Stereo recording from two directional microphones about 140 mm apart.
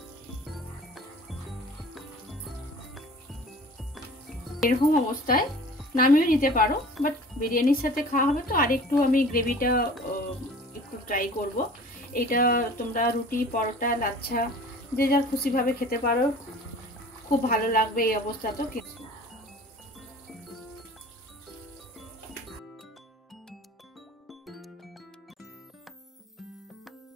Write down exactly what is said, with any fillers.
এরকম অবস্থায় নামিয়ে নিতে পারো, বাট বিরিয়ানির সাথে খাওয়া হবে তো আরেকটু আমি গ্রেভিটা একটু ট্রাই করব। এটা তোমরা রুটি, পরোটা, লাচ্ছা যে যার খুশিভাবে খেতে পারো, খুব ভালো লাগবে এই অবস্থা। তো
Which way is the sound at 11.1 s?
80° left.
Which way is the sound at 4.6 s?
85° left.